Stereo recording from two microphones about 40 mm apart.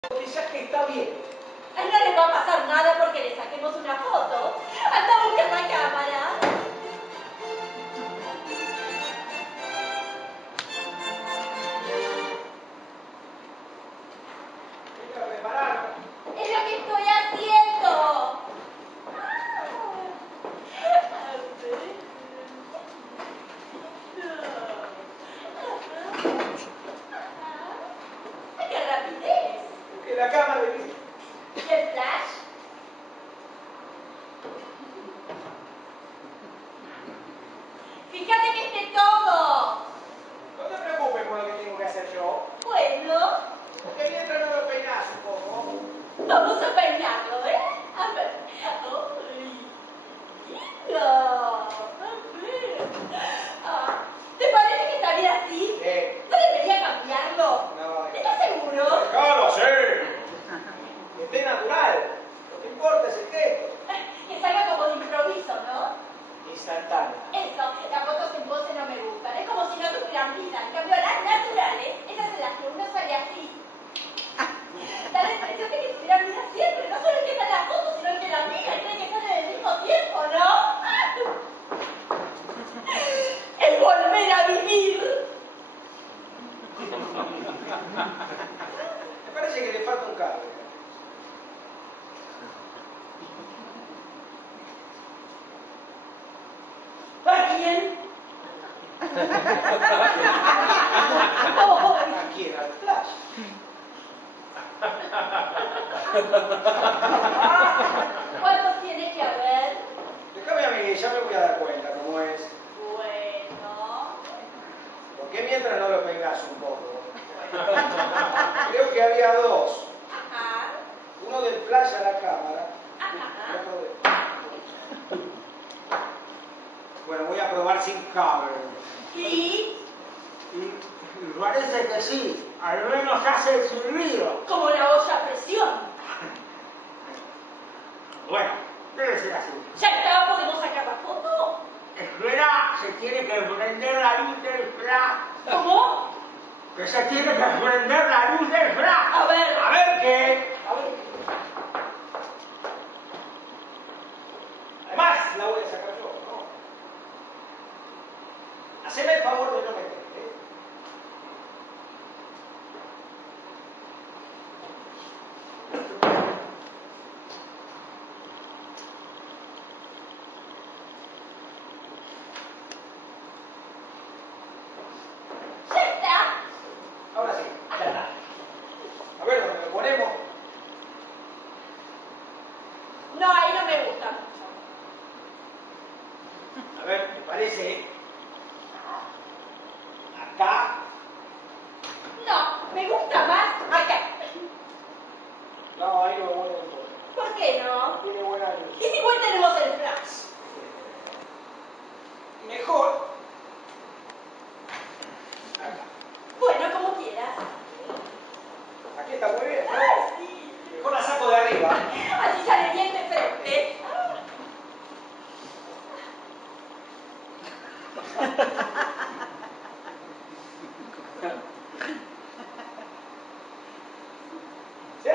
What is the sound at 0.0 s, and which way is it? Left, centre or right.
A woman's voice, centre.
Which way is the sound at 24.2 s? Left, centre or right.
Centre.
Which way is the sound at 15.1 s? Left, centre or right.
Centre.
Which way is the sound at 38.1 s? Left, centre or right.
Centre.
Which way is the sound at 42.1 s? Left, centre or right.
Right.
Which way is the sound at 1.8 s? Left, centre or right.
Centre.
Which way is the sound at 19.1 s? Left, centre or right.
Centre.